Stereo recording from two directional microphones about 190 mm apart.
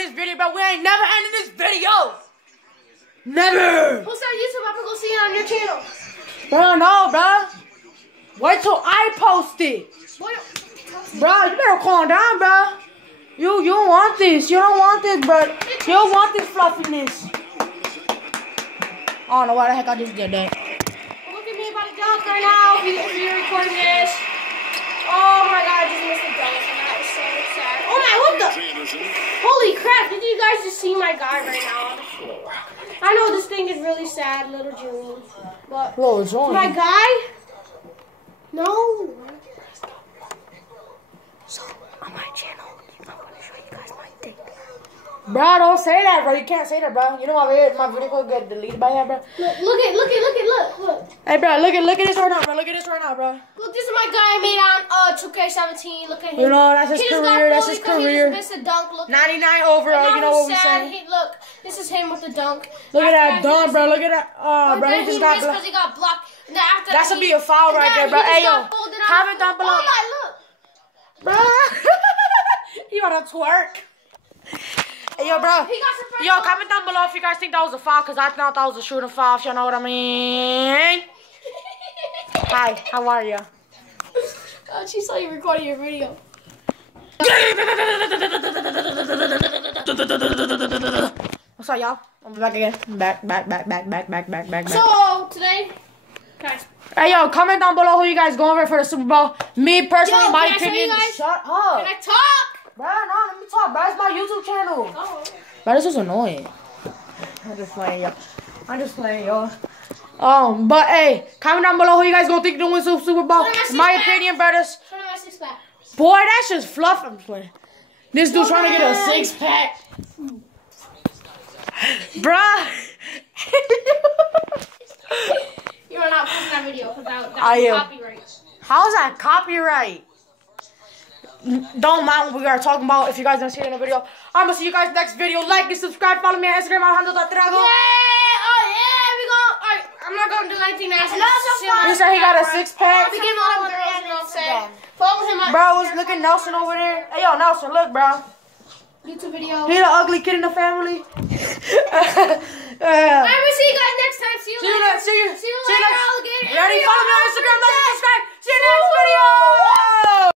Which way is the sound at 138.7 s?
25° left (ahead or behind).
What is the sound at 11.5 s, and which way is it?
A woman's voice, 5° right (ahead or behind).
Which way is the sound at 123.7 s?
5° left (ahead or behind).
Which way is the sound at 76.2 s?
5° right (ahead or behind).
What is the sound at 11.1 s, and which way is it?
A woman's voice, 20° right (ahead or behind).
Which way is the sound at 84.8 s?
40° left (ahead or behind).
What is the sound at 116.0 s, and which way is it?
Speech, centre (ahead or behind).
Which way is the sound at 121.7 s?
Centre (ahead or behind).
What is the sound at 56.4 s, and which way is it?
A man's voice, 40° right (ahead or behind).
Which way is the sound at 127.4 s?
Centre (ahead or behind).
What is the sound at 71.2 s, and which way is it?
Speech, 25° right (ahead or behind).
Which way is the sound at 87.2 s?
5° left (ahead or behind).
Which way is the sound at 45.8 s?
15° left (ahead or behind).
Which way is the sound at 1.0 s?
25° right (ahead or behind).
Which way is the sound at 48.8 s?
5° left (ahead or behind).